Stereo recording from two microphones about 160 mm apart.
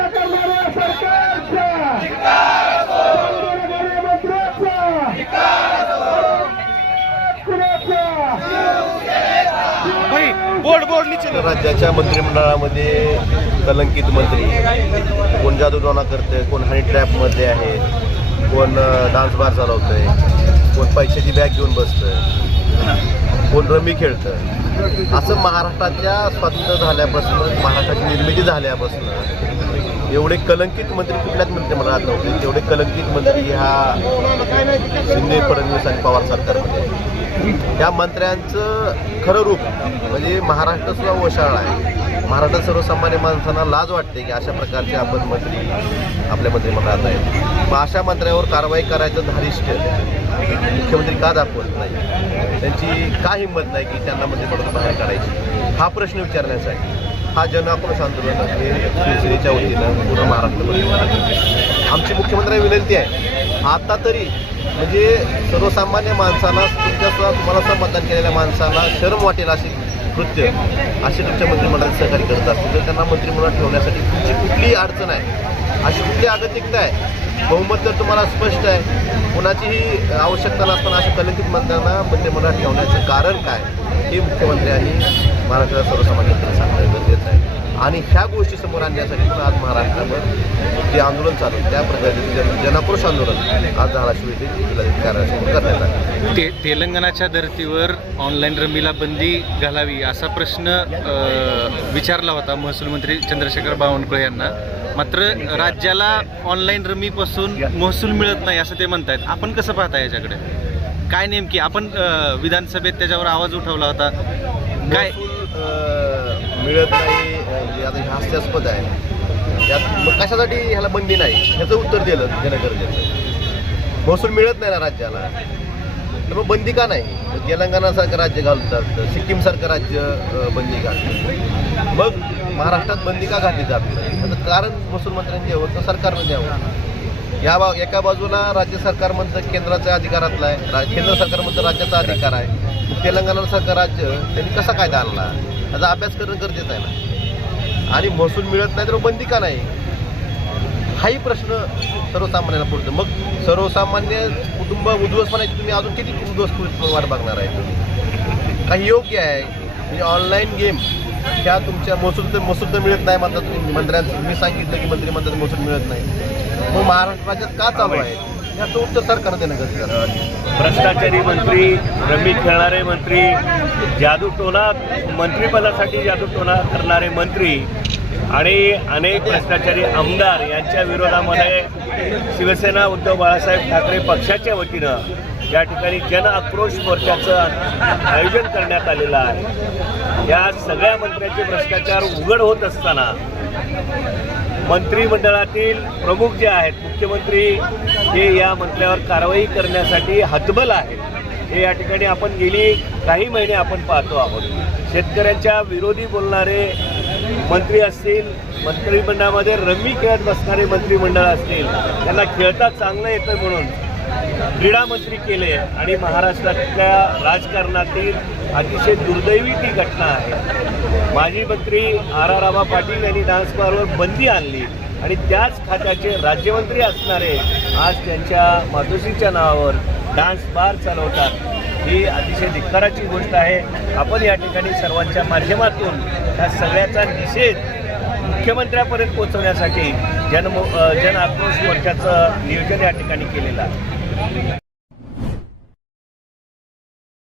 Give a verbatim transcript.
राज्याच्या मंत्रिमंडळामध्ये कलंकित मंत्री, कोण जादूटोणा करते, कोण हनी ट्रॅपमध्ये आहे, कोण डान्स बार चालवतंय, कोण पैशाची बॅग घेऊन बसतं, कोण रमी खेळतं. असं महाराष्ट्राच्या स्वातंत्र्य झाल्यापासून, महाराष्ट्राची निर्मिती झाल्यापासून एवढे कलंकित मंत्री कुठल्याच मंत्रिमंडळात नव्हते. तेवढे कलंकित मंत्री ह्या शिंदे, फडणवीस आणि पवार सरकारमध्ये. त्या मंत्र्यांचं खरं रूप म्हणजे महाराष्ट्र सुद्धा ओशाळा आहे. महाराष्ट्रात सर्वसामान्य माणसांना लाज वाटते की अशा प्रकारचे आपण मंत्री आपल्या मंत्रिमंडळात आहेत. मग अशा मंत्र्यावर कारवाई करायचं धारिष्ट्य मुख्यमंत्री का दाखवत नाही? त्यांची का हिंमत नाही की त्यांना मंत्रिमंडळातून बाहेर काढायची? हा प्रश्न विचारण्यासाठी हा जनआक्रोश आंदोलन हे शिवसेनेच्या वतीनं पूर्ण महाराष्ट्रामध्ये आमची मुख्यमंत्र्यांना विनंती आहे, आता तरी म्हणजे सर्वसामान्य माणसाला, तुमच्यासुद्धा तुम्हाला मतदान केलेल्या माणसाला शरम वाटेल अशी कृत्य असे तुमच्या मंत्रिमंडळात सहकार्य करत असतील तर त्यांना मंत्रिमंडळात ठेवण्यासाठी तुमची कुठलीही अडचण आहे, अशी कुठली अगतिकता आहे, बहुमत तर तुम्हाला स्पष्ट आहे, कुणाचीही आवश्यकता नसताना अशा कलंकित मंत्र्यांना मंत्रिमंडळात ठेवण्याचं कारण काय हे मुख्यमंत्र्यांनी महाराष्ट्राला सर्वसामान्यांना सांगणं गरजेचं आहे. आणि ह्या गोष्टी समोर आणण्यासाठी पण आज महाराष्ट्रावर जे आंदोलन चालू आहे त्या प्रकारचे जनाक्रोश आंदोलन आज धाराशिव येथे जिल्हाधिकारी करण्यात आले. ते तेलंगणाच्या धर्तीवर ऑनलाईन रमीला बंदी घालावी असा प्रश्न विचारला होता महसूल मंत्री चंद्रशेखर बावनकुळे यांना. मात्र राज्याला ऑनलाईन रमीपासून महसूल मिळत नाही असं ते म्हणतायत. आपण कसं पाहता याच्याकडे? काय नेमकी आपण विधानसभेत त्याच्यावर आवाज उठवला होता, काय मिळत नाही म्हणजे आता हास्यास्पद आहे. त्यात मग कशासाठी ह्याला बंदी नाही ह्याचं उत्तर दिलं देणं गरजेचं. महसूल मिळत नाही ना राज्याला, तर मग बंदी का नाही? तेलंगणासारखं राज्य घालतात, सिक्कीमसारखं राज्य बंदी घालतात, मग महाराष्ट्रात बंदी का घातली जात नाही? त्याचं कारण महसूल मंत्र्यांनी द्यावं तर सरकारनं द्यावं. या बा एका बाजूला राज्य सरकार म्हणतं केंद्राच्या अधिकारातला आहे, केंद्र सरकार म्हणतं राज्याचा अधिकार आहे. तेलंगणासारखं राज्य त्यांनी कसा कायदा आणला याचा अभ्यास करणं गरजेचं आहे ना. आणि महसूल मिळत नाही तर बंदी का नाही हाही प्रश्न सर्वसामान्यांना पडतो. मग सर्वसामान्य कुटुंब उद्ध्वस्त होण्याची तुम्ही अजून किती उद्ध्वस्त वाट बघणार आहे? तुम्ही काही योग्य आहे म्हणजे ऑनलाईन गेम ह्या तुमच्या महसूल तर महसूल तर मिळत नाही म्हणतात तुम्ही मंत्र्यांचं. मी सांगितलं की मंत्री म्हणतात महसूल मिळत नाही, मग महाराष्ट्र राज्यात का चालू आहे याचं उत्तर सरकारनं देणं गरजेचं आहे. भ्रष्टाचारी मंत्री, रमी खेळणारे मंत्री, जादूटोणा मंत्रिपदासाठी जादूटोणा करणारे मंत्री आणि अनेक भ्रष्टाचारी आमदार यांच्या विरोधामध्ये शिवसेना उद्धव बाळासाहेब ठाकरे पक्षाच्या वतीनं या ठिकाणी जन आक्रोश मोर्चाचं आयोजन करण्यात आलेलं आहे. या सगळ्या मंत्र्यांचे भ्रष्टाचार उघड होत असताना मंत्रिमंडळातील प्रमुख जे आहेत मुख्यमंत्री हे या मंत्र्यावर कारवाई करण्यासाठी हतबल आहेत. हे या ठिकाणी आपण गेली काही महिने आपण पाहतो आहोत. शेतकऱ्यांच्या विरोधी बोलणारे मंत्री असतील, मंत्रिमंडळामध्ये रमी खेळत बसणारे मंत्रिमंडळ असतील, त्यांना खेळता चांगलं येतं म्हणून क्रीडा मंत्री केले आणि महाराष्ट्रातल्या राजकारणातील अतिशय दुर्दैवी ती घटना आहे. माजी मंत्री आर आर रामा पाटील यांनी डान्स बारवर बंदी आणली आणि त्याच खात्याचे राज्यमंत्री असणारे आज त्यांच्या मातोश्रीच्या नावावर डान्स बार चालवतात. ही अतिशय धिक्काराची गोष्ट आहे. आपण या ठिकाणी सर्वांच्या माध्यमातून या सगळ्याचा निषेध मुख्यमंत्र्यापर्यंत पोहोचवण्यासाठी जन जन आक्रोश मोर्चाचं नियोजन या ठिकाणी केलेलं आहे.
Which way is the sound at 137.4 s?
35° left (ahead or behind).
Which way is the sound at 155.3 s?
30° left (ahead or behind).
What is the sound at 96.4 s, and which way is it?
Speech, 10° right (ahead or behind).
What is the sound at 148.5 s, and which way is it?
Speech, 30° left (ahead or behind).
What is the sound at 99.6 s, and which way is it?
Speech, 10° right (ahead or behind).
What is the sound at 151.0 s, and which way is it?
Speech, 30° left (ahead or behind).